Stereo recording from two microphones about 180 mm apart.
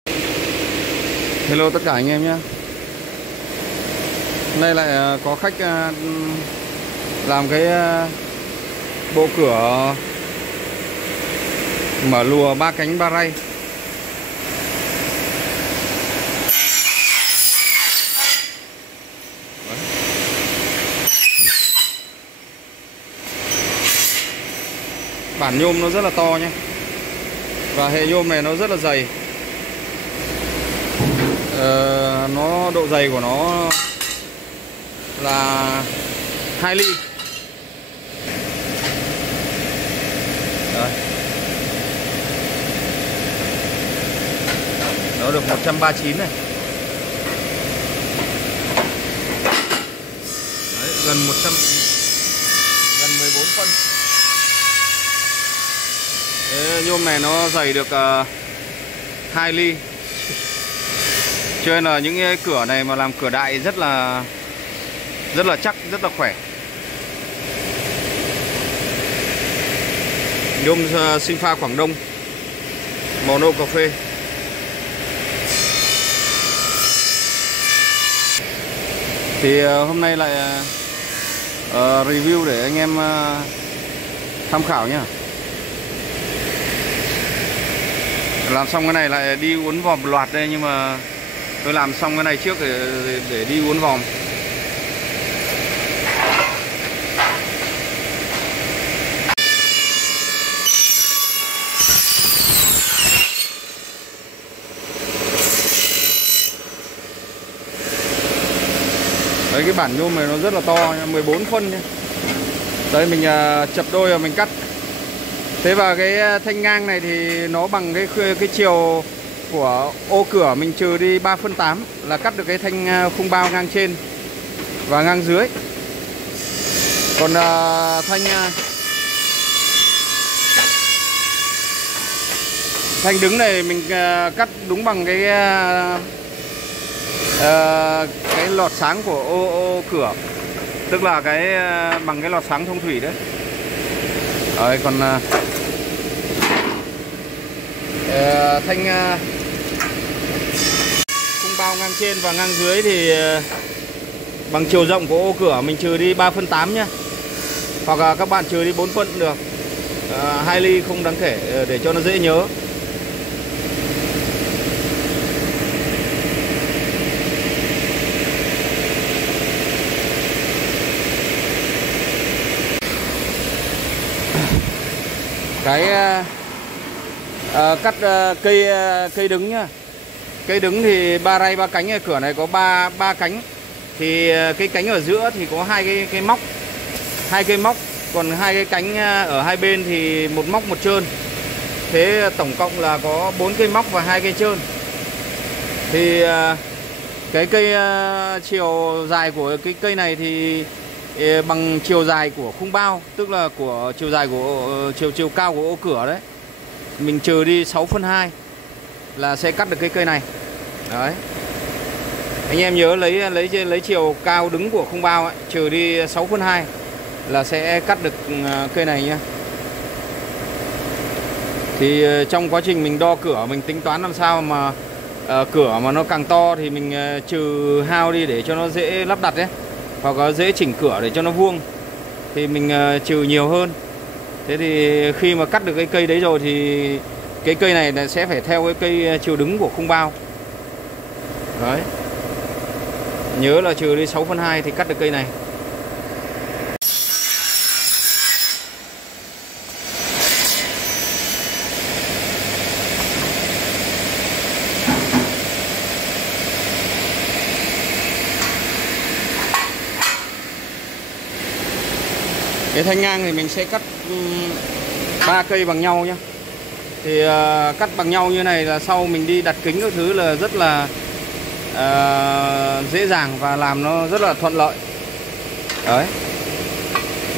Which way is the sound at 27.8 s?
15° right (ahead or behind).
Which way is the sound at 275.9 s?
5° right (ahead or behind).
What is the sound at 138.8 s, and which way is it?
Speech, 10° right (ahead or behind).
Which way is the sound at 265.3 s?
10° right (ahead or behind).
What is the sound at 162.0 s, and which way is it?
Speech, 5° right (ahead or behind).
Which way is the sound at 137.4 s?
5° right (ahead or behind).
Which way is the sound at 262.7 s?
5° right (ahead or behind).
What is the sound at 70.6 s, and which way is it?
Speech, 10° left (ahead or behind).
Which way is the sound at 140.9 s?
10° right (ahead or behind).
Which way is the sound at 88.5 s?
10° right (ahead or behind).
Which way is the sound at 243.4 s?
5° right (ahead or behind).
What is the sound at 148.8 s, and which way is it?
Speech, 10° left (ahead or behind).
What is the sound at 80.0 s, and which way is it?
Speech, 30° right (ahead or behind).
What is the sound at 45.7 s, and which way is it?
Speech, 5° left (ahead or behind).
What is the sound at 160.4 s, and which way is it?
Speech, 5° right (ahead or behind).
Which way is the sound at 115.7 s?
10° right (ahead or behind).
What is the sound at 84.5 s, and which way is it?
Speech, 15° right (ahead or behind).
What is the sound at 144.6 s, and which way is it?
Speech, 10° right (ahead or behind).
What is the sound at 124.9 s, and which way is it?
Speech, 10° right (ahead or behind).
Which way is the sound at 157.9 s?
Centre (ahead or behind).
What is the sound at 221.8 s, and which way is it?
Speech, 5° right (ahead or behind).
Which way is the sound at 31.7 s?
25° right (ahead or behind).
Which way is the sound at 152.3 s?
5° right (ahead or behind).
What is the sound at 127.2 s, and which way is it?
Speech, 15° right (ahead or behind).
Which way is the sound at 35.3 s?
10° right (ahead or behind).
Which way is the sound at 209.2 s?
25° right (ahead or behind).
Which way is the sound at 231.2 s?
Centre (ahead or behind).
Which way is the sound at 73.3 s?
15° left (ahead or behind).